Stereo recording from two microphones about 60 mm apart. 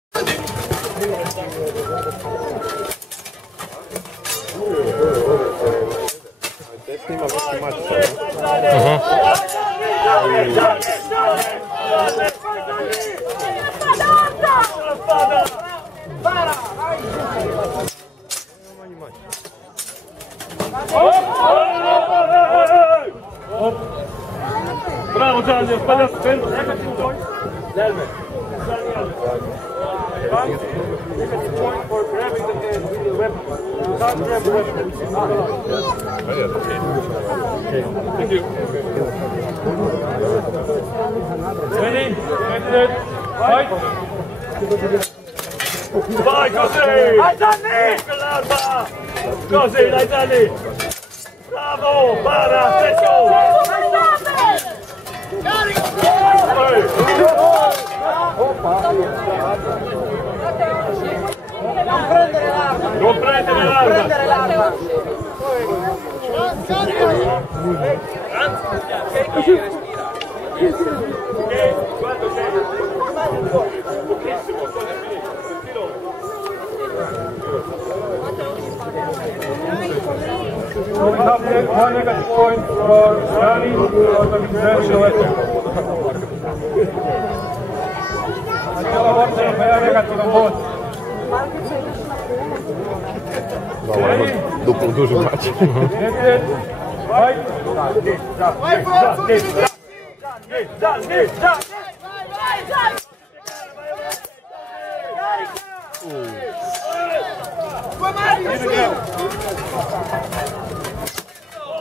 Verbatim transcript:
Też nie ma wytłumaczenia. Mhm. Bravo Gianni, ho sbagliato quello. Delme. Point for grabbing the hand with the weapon. Can't grab the weapon. Thank you. Ready? Ready? Fight! Vai così! Dai Gianni! Così, dai Gianni! Bravo! Para! Stesso! Non prendere l'arma! Non prendere l'arma! Non prendere l'arma! Quando c'è pochissimo, cosa finito? We have one negative point for Gianni for the weapon. Andiamo a volta la fare negativa mod. Dopo un duży mecz. Vai! Vai! Vai!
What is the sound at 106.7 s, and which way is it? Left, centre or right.
Chop, centre.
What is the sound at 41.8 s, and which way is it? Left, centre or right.
Speech, centre.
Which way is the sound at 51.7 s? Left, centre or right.
Left.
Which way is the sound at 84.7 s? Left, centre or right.
Left.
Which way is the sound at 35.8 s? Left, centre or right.
Left.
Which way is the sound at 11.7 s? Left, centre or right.
Centre.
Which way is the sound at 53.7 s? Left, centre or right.
Left.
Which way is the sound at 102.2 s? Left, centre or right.
Left.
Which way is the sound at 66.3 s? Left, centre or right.
Centre.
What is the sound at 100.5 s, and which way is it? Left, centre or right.
Speech, left.